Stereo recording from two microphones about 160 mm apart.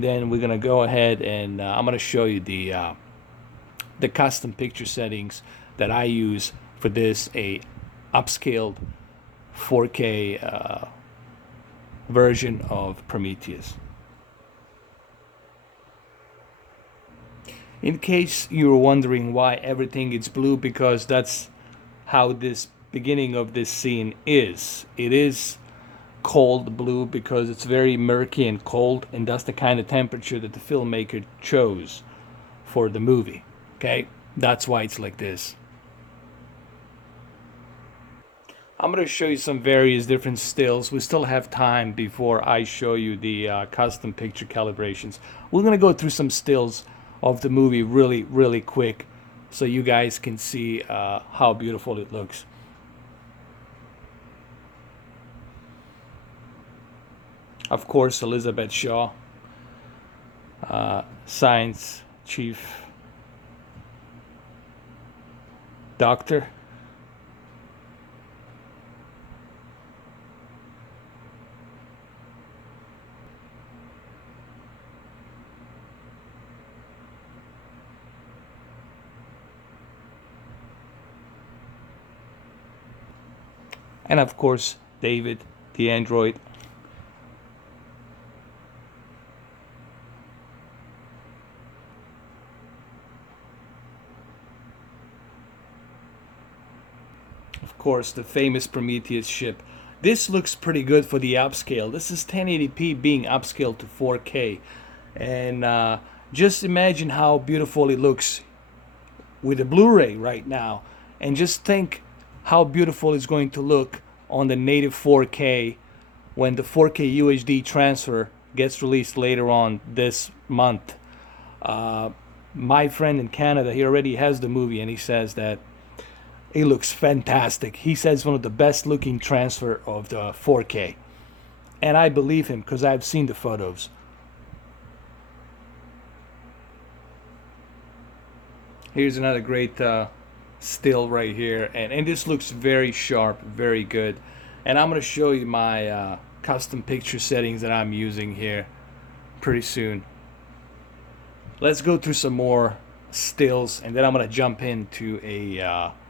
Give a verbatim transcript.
Then we're gonna go ahead and uh, I'm gonna show you the uh, the custom picture settings that I use for this, a upscaled four K uh, version of Prometheus. In case you were wondering why everything is blue, because that's how this beginning of this scene is. It is cold blue because it's very murky and cold, and that's the kind of temperature that the filmmaker chose for the movie. Okay, that's why it's like this. I'm going to show you some various different stills. We still have time before I show you the uh, custom picture calibrations. We're going to go through some stills of the movie really, really quick so you guys can see uh, how beautiful it looks. Of course, Elizabeth Shaw, uh, science chief doctor. And of course, David, the android. Of course, the famous Prometheus ship. This looks pretty good for the upscale. This is ten eighty p being upscaled to four K. And uh, just imagine how beautiful it looks with a Blu-ray right now. And just think how beautiful it's going to look on the native four K when the four K U H D transfer gets released later on this month. Uh, my friend in Canada, he already has the movie, and he says that it looks fantastic. He says one of the best looking transfer of the four K. And I believe him because I've seen the photos. Here's another great uh, still right here, and, and this looks very sharp, very good. And I'm going to show you my uh, custom picture settings that I'm using here pretty soon. Let's go through some more stills, and then I'm going to jump into a uh,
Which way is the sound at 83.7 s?
55° left (ahead or behind).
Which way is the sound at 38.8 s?
50° left (ahead or behind).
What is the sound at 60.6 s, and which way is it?
Speech, 50° left (ahead or behind).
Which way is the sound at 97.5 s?
45° left (ahead or behind).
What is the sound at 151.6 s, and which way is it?
Speech, 55° left (ahead or behind).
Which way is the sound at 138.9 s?
65° left (ahead or behind).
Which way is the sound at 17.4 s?
60° left (ahead or behind).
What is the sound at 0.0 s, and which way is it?
Speech, 45° left (ahead or behind).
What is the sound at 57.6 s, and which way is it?
Speech, 40° left (ahead or behind).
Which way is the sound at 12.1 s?
55° left (ahead or behind).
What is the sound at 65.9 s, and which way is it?
Speech, 45° left (ahead or behind).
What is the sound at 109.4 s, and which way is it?
Speech, 55° left (ahead or behind).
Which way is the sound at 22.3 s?
50° left (ahead or behind).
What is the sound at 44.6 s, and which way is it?
Speech, 45° left (ahead or behind).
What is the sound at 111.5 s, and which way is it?
Speech, 55° left (ahead or behind).